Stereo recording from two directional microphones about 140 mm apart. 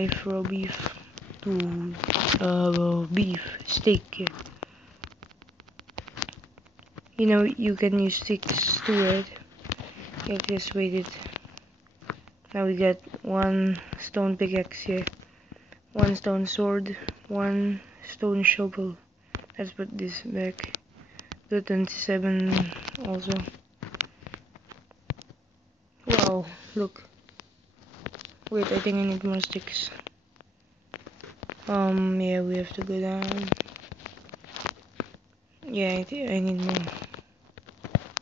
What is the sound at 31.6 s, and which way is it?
Speech, 10° right (ahead or behind).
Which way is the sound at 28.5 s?
20° right (ahead or behind).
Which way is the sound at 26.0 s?
15° right (ahead or behind).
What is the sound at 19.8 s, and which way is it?
Speech, 10° right (ahead or behind).